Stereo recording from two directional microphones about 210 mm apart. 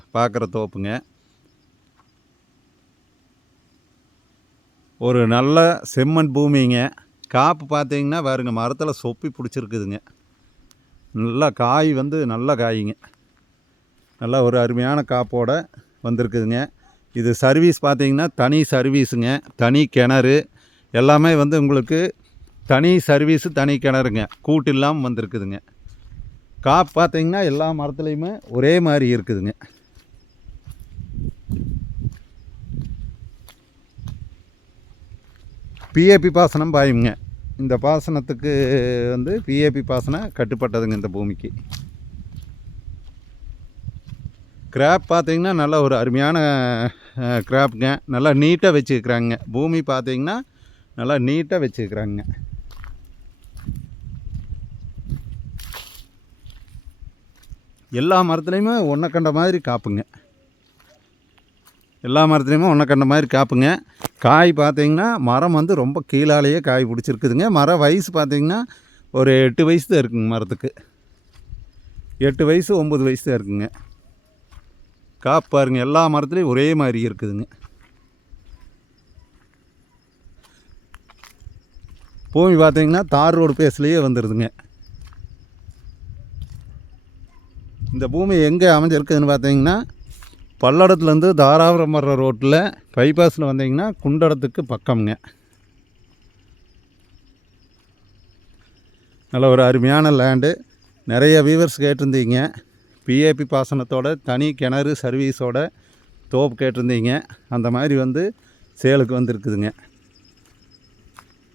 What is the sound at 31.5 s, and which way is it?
Horse, 15° left (ahead or behind).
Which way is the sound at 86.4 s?
5° right (ahead or behind).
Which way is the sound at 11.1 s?
10° right (ahead or behind).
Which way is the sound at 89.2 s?
15° right (ahead or behind).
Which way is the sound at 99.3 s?
5° right (ahead or behind).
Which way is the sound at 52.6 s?
20° left (ahead or behind).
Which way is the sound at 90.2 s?
10° left (ahead or behind).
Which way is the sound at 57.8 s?
5° left (ahead or behind).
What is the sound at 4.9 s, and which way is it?
Speech, 5° right (ahead or behind).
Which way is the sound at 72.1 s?
10° right (ahead or behind).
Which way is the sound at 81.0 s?
5° left (ahead or behind).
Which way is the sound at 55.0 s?
20° left (ahead or behind).